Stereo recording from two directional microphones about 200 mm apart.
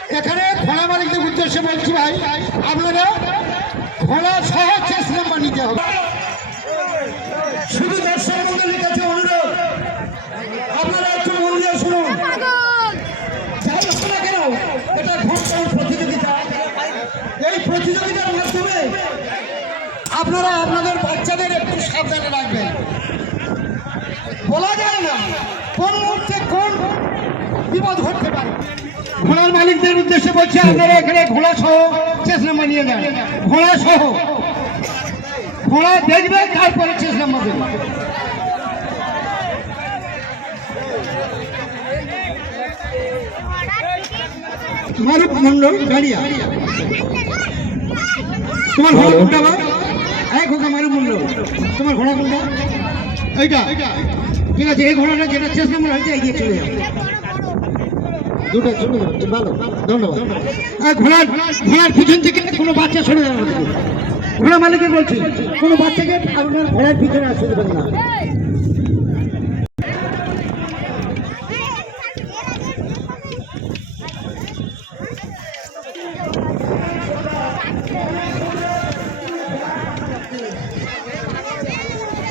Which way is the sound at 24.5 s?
45° left (ahead or behind).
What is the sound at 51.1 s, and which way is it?
Speech, 30° left (ahead or behind).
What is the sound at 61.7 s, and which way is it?
A man's voice, 45° left (ahead or behind).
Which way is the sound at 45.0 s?
45° left (ahead or behind).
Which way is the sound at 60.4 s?
50° left (ahead or behind).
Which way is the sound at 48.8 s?
50° left (ahead or behind).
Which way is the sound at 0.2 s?
65° left (ahead or behind).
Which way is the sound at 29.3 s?
70° left (ahead or behind).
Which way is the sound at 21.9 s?
55° left (ahead or behind).